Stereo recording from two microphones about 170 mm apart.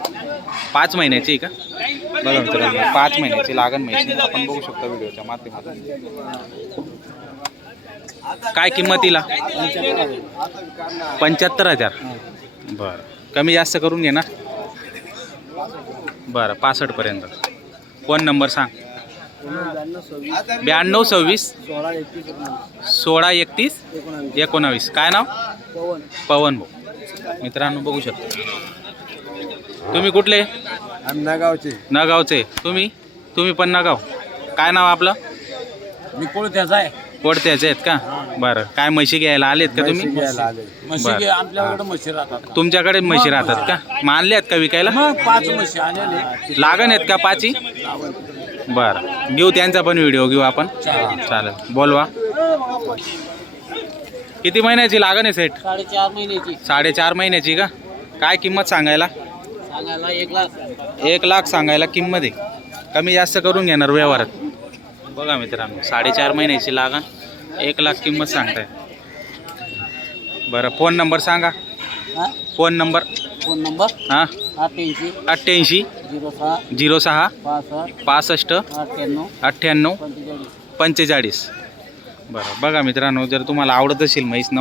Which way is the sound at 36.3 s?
20° right (ahead or behind).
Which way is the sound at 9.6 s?
40° right (ahead or behind).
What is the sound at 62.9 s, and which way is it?
Speech, 20° right (ahead or behind).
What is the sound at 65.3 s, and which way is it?
Speech, 5° left (ahead or behind).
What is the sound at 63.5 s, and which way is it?
A man's voice, 15° right (ahead or behind).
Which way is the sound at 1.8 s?
25° right (ahead or behind).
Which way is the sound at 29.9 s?
Centre (ahead or behind).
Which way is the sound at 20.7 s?
5° right (ahead or behind).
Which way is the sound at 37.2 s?
Centre (ahead or behind).